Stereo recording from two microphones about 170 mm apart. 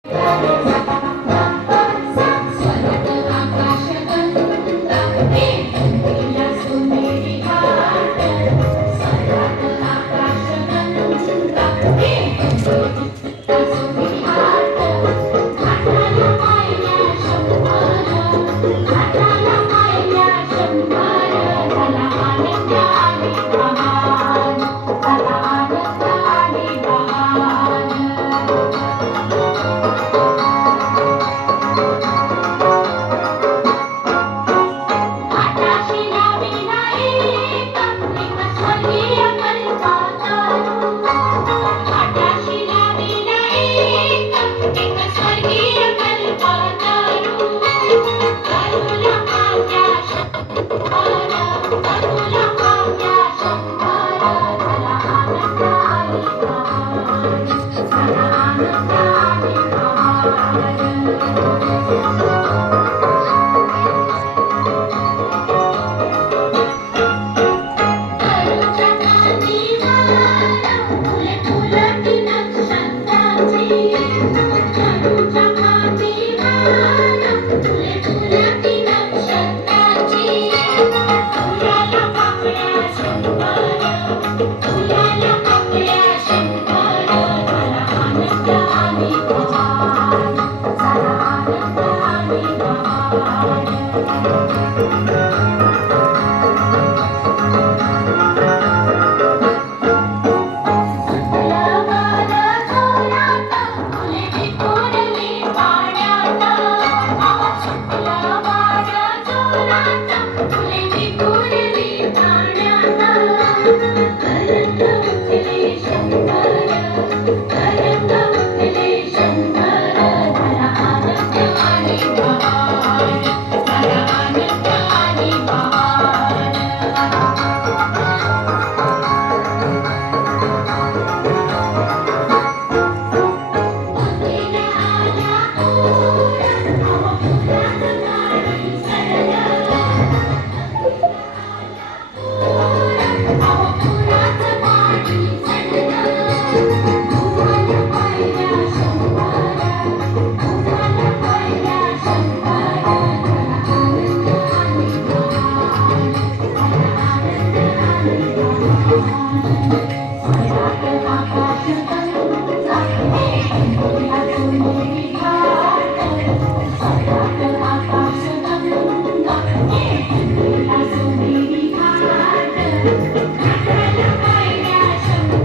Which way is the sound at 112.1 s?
70° left (ahead or behind).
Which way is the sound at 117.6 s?
90° left.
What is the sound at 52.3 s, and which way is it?
Music, 30° left (ahead or behind).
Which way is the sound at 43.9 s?
45° left (ahead or behind).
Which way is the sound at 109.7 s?
35° left (ahead or behind).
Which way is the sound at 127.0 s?
25° left (ahead or behind).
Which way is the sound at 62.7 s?
Centre (ahead or behind).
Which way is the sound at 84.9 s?
45° left (ahead or behind).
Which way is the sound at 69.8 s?
90° left.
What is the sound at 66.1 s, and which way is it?
Music, 40° left (ahead or behind).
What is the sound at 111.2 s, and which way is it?
Music, 50° left (ahead or behind).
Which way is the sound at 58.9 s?
15° right (ahead or behind).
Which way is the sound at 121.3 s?
60° left (ahead or behind).